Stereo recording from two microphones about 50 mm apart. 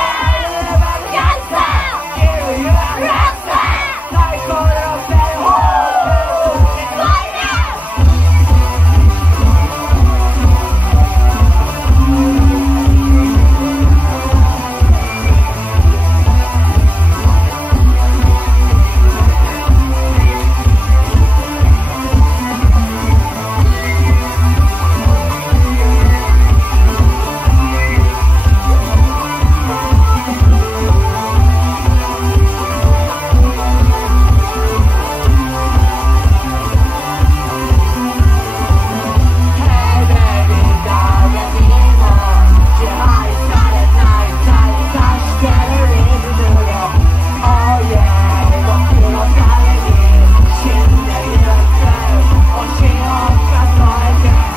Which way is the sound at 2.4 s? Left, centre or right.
Right.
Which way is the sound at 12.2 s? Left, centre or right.
Right.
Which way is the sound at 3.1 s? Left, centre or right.
Centre.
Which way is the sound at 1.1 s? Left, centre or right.
Centre.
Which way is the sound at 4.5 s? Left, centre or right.
Right.